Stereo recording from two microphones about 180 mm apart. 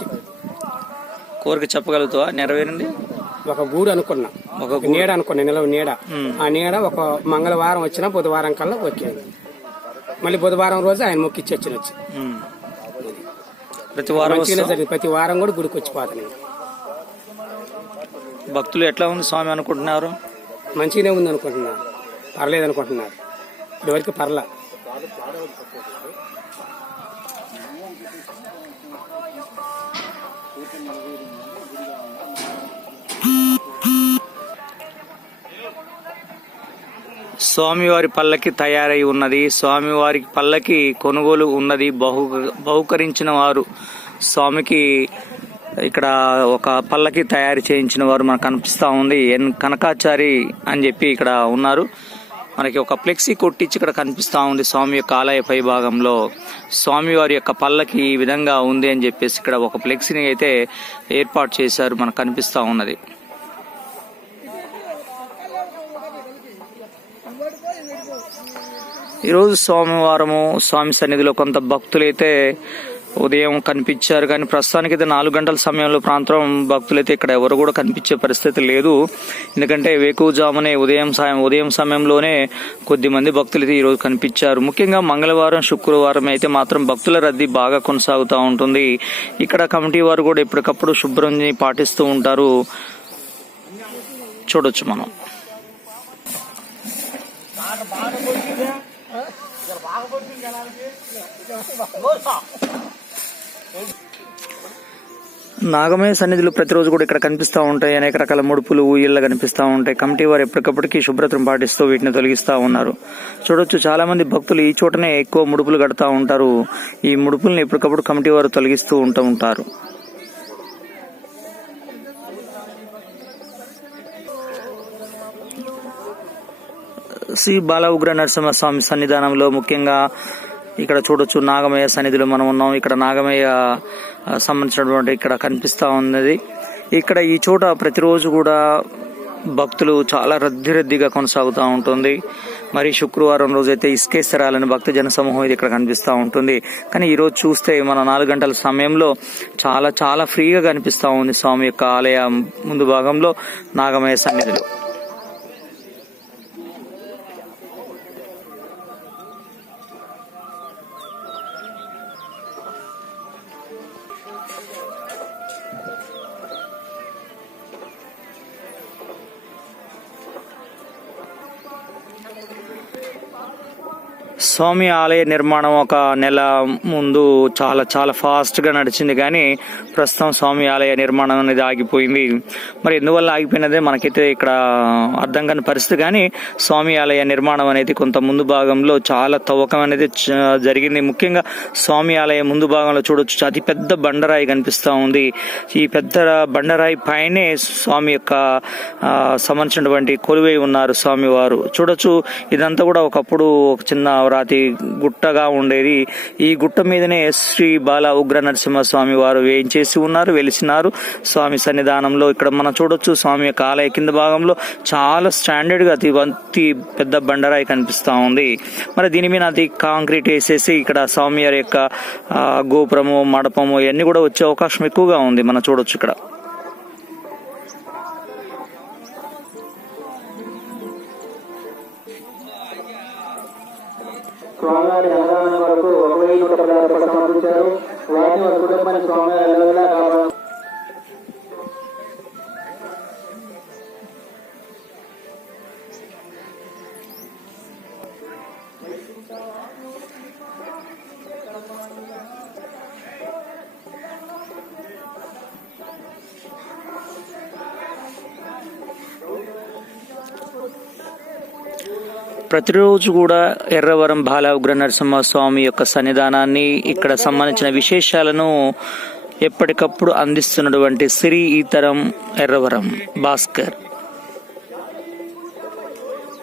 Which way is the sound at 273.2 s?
5° left (ahead or behind).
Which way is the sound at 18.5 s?
5° left (ahead or behind).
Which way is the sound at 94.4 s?
5° left (ahead or behind).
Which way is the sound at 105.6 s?
15° left (ahead or behind).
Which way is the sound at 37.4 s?
5° left (ahead or behind).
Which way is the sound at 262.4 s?
5° left (ahead or behind).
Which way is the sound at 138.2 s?
10° left (ahead or behind).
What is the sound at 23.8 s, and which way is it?
Speech, centre (ahead or behind).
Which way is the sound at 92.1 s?
5° left (ahead or behind).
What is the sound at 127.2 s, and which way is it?
Speech, 15° left (ahead or behind).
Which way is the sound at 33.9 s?
25° right (ahead or behind).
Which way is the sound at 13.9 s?
Centre (ahead or behind).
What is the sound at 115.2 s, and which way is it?
Speech, 10° left (ahead or behind).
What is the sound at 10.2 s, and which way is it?
Speech, centre (ahead or behind).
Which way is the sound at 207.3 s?
10° left (ahead or behind).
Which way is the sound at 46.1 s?
10° left (ahead or behind).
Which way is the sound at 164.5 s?
10° left (ahead or behind).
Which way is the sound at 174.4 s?
5° left (ahead or behind).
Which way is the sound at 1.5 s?
Centre (ahead or behind).